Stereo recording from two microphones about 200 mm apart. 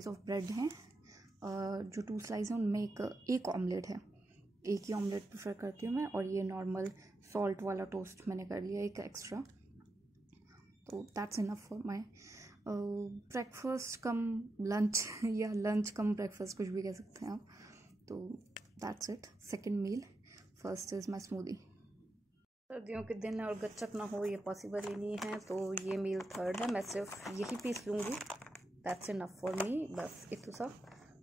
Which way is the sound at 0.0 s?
15° right (ahead or behind).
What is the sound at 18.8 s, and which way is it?
Speech, 15° right (ahead or behind).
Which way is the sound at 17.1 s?
15° right (ahead or behind).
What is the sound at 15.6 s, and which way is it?
Speech, 15° right (ahead or behind).